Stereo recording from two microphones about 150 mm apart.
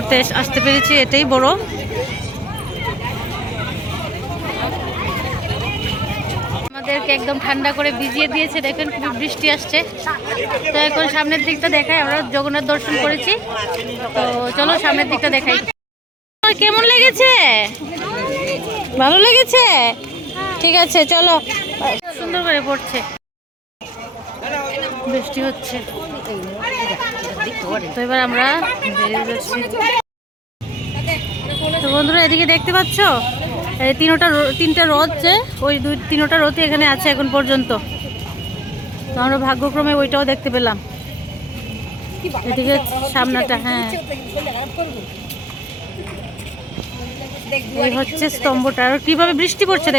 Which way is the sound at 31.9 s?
20° left (ahead or behind).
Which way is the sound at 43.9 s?
40° left (ahead or behind).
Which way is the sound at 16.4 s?
10° left (ahead or behind).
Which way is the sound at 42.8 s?
45° left (ahead or behind).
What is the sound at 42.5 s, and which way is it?
Speech, 25° left (ahead or behind).